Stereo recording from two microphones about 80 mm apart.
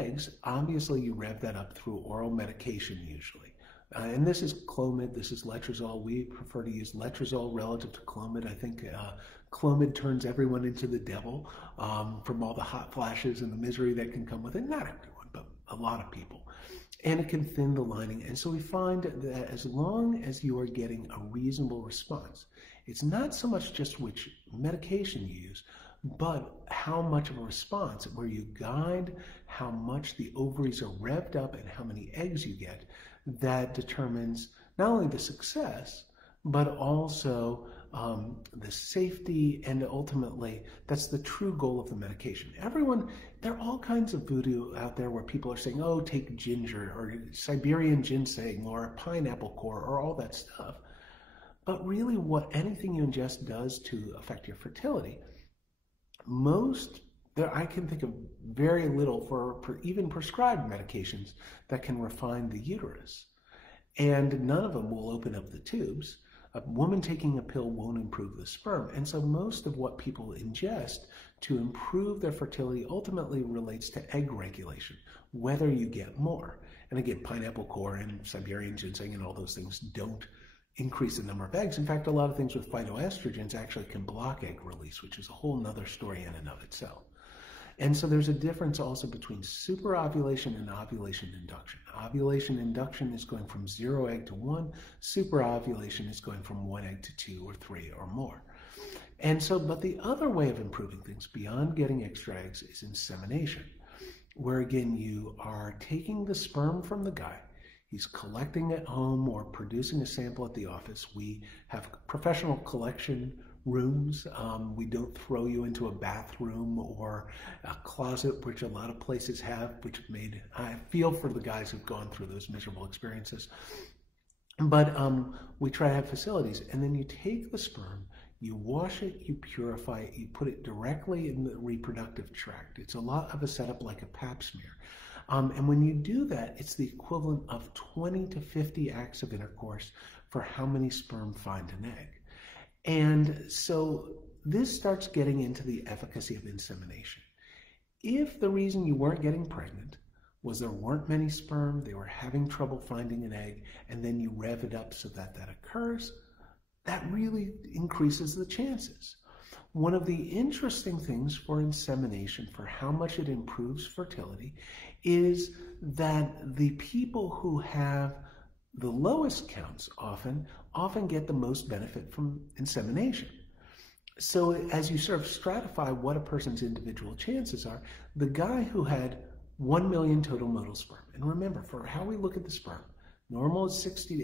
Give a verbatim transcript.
legs, obviously you rev that up through oral medication usually. Uh, and this is Clomid, this is Letrozole. We prefer to use Letrozole relative to Clomid. I think uh, Clomid turns everyone into the devil um, from all the hot flashes and the misery that can come with it. Not everyone, but a lot of people. And it can thin the lining. And so we find that as long as you are getting a reasonable response, it's not so much just which medication you use, but how much of a response, where you guide how much the ovaries are revved up and how many eggs you get, that determines not only the success, but also um, the safety, and ultimately, that's the true goal of the medication. Everyone, there are all kinds of voodoo out there where people are saying, oh, take ginger, or Siberian ginseng, or pineapple core, or all that stuff. But really, what anything you ingest does to affect your fertility, most, there I can think of very little for, for even prescribed medications that can refine the uterus. And none of them will open up the tubes. A woman taking a pill won't improve the sperm. And so most of what people ingest to improve their fertility ultimately relates to egg regulation, whether you get more. And again, pineapple core and Siberian ginseng and all those things don't increase the number of eggs. In fact, a lot of things with phytoestrogens actually can block egg release, which is a whole nother story in and of itself. And so there's a difference also between superovulation and ovulation induction. Ovulation induction is going from zero egg to one. Superovulation is going from one egg to two or three or more. And so, but the other way of improving things beyond getting extra eggs is insemination, where again, you are taking the sperm from the guy. He's collecting at home or producing a sample at the office. We have professional collection rooms. Um, we don't throw you into a bathroom or a closet, which a lot of places have, which have made, I feel for the guys who've gone through those miserable experiences. But um, we try to have facilities, and then you take the sperm, you wash it, you purify it, you put it directly in the reproductive tract. It's a lot of a setup like a pap smear. Um, and when you do that, it's the equivalent of twenty to fifty acts of intercourse for how many sperm find an egg. And so this starts getting into the efficacy of insemination. If the reason you weren't getting pregnant was there weren't many sperm, they were having trouble finding an egg, and then you rev it up so that that occurs, that really increases the chances. One of the interesting things for insemination, for how much it improves fertility, is that the people who have the lowest counts often, often get the most benefit from insemination. So as you sort of stratify what a person's individual chances are, the guy who had one million total motile sperm, and remember, for how we look at the sperm, normal is sixty to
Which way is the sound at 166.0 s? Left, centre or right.
Left.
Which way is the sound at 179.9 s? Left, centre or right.
Left.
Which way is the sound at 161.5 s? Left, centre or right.
Left.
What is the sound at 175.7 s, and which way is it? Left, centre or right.
Speech, left.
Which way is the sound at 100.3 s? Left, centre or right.
Left.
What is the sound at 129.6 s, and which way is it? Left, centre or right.
Speech, left.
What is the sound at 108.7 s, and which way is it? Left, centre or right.
Speech, left.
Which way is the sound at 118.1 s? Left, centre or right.
Left.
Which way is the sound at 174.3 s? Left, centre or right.
Left.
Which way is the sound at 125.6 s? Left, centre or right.
Left.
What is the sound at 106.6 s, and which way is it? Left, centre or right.
Speech, centre.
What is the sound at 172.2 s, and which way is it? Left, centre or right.
Speech, left.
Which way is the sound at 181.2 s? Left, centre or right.
Left.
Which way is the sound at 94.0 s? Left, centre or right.
Left.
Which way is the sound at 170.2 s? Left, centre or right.
Left.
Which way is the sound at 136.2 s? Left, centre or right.
Left.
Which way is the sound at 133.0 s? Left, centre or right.
Left.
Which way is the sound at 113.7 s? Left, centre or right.
Centre.